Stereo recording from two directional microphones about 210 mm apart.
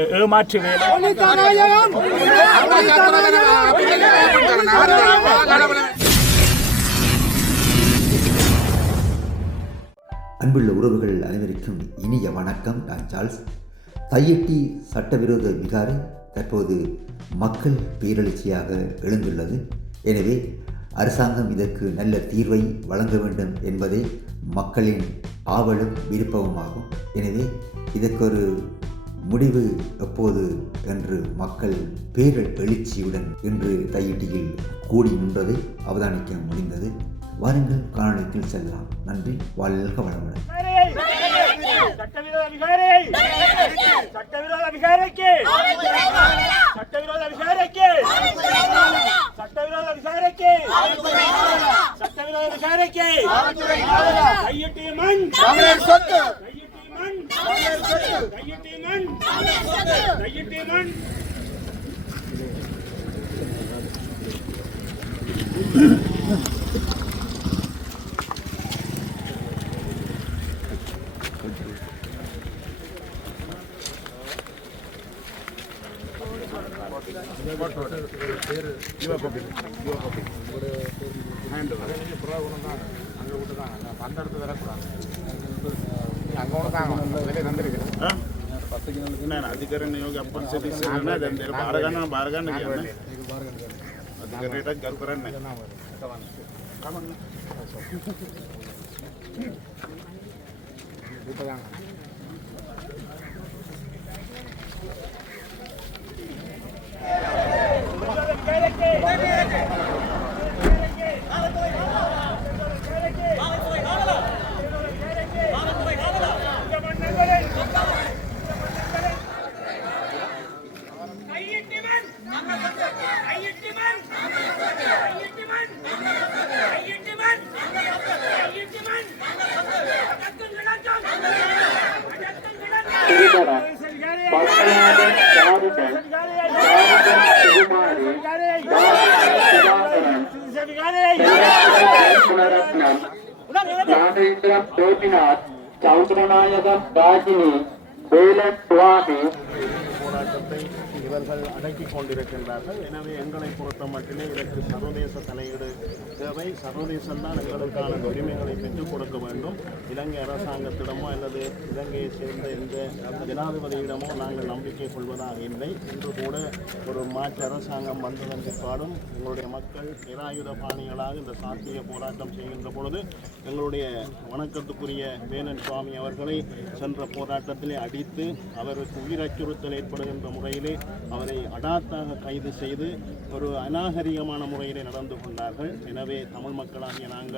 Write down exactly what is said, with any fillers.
ഏമാറ്റ് വേല அன்புள்ள உறவுகள் அனைவருக்கும் இனிய வணக்கம். நான் சார்ல்ஸ். தையிட்டி சட்டவிரோத விகாரை தற்போது மக்கள் பேரெழுச்சியாக எழுந்துள்ளது. எனவே அரசாங்கம் இதற்கு நல்ல தீர்வை வழங்க வேண்டும் என்பதே மக்களின் ஆவலும் விருப்பமுமாகும். எனவே இதற்கு ஒரு முடிவு எப்போது என்று மக்கள் பேரெ எழுச்சியுடன் இன்று தையிட்டியில் கூடி நின்றதை அவதானிக்க முடிந்தது. வாருங்கள் காணொளிக்குள் செல்லலாம். நன்றி. வாழ்க வளமுடன். சட்டவிரோத விகாரை சட்டவிரோத விகாரைக்கு சட்டவிரோத விகாரைக்கு சட்டவிரோத விகாரைக்கு சட்டவிரோத விகாரைக்கு தையிட்டி மண் தமிழர் சொத்து தையிட்டி மண் தமிழர் சொத்து தையிட்டி மண் தமிழர் சொத்து தையிட்டி மண் అధికారం పరిస్థితి బాగా బాగా అధికార జరుపురండి. గోపినాథ్ చౌద్రనాయక ராஜினி வேலன் சுவாமி போராட்டத்தை இவர்கள் அடக்கிக் கொண்டிருக்கின்றார்கள். எனவே எங்களை பொறுத்த மட்டுமே இதற்கு சர்வதேச தலையீடு தேவை. சர்வதேசம் தான் எங்களுக்கான உரிமைகளை பெற்றுக் கொடுக்க வேண்டும். இலங்கை அரசாங்கத்திடமோ அல்லது இலங்கையை சேர்ந்த இந்த ஜனாதிபதியிடமோ நாங்கள் நம்பிக்கை கொள்வதாக இல்லை. இன்று கூட ஒரு மாற்று அரசாங்கம் வந்ததன் பிற்பாடும் எங்களுடைய மக்கள் நிராயுத பாணிகளாக இந்த சாத்திய போராட்டம் செய்கின்ற பொழுது எங்களுடைய வணக்கத்துக்குரிய வேலன் சுவாமி அவர்களை சென்ற போராட்டத்திலே அடித்து அவருக்கு உயிர் அச்சுறுத்தல் ஏற்படுகின்ற முறையிலே அவரை அடாத்தாக கைது செய்து ஒரு அநாகரிகமான முறையிலே நடந்து கொண்டார்கள். எனவே தமிழ் மக்களாகிய நாங்கள்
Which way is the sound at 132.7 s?
50° left (ahead or behind).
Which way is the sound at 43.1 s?
30° left (ahead or behind).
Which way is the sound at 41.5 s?
30° left (ahead or behind).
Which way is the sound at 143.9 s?
50° right (ahead or behind).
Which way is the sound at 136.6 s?
45° left (ahead or behind).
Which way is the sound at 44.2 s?
15° left (ahead or behind).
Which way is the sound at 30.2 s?
15° right (ahead or behind).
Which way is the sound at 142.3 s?
55° right (ahead or behind).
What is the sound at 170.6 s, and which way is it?
Speech, 10° right (ahead or behind).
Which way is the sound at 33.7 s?
20° right (ahead or behind).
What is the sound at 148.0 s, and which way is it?
Speech, 10° right (ahead or behind).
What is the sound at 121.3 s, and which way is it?
Chatter, 60° left (ahead or behind).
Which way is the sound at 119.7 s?
55° left (ahead or behind).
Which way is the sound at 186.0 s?
5° right (ahead or behind).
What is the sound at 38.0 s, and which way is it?
Speech, 20° right (ahead or behind).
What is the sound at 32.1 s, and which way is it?
Speech, 20° right (ahead or behind).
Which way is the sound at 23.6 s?
15° right (ahead or behind).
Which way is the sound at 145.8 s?
40° right (ahead or behind).